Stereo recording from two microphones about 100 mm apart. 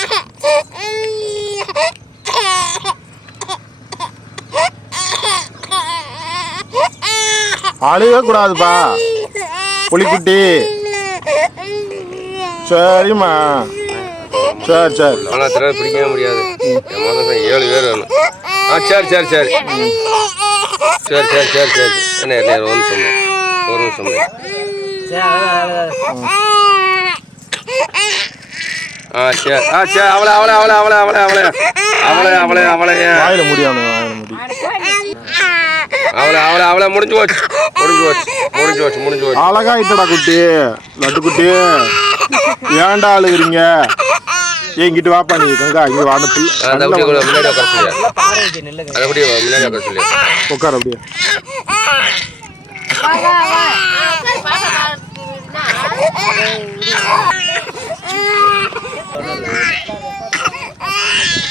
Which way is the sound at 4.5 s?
5° left (ahead or behind).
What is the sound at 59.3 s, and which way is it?
Speech, centre (ahead or behind).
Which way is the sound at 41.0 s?
5° left (ahead or behind).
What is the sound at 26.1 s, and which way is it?
Baby cry, 15° left (ahead or behind).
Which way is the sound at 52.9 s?
10° left (ahead or behind).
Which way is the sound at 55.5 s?
10° left (ahead or behind).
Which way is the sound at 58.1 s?
35° left (ahead or behind).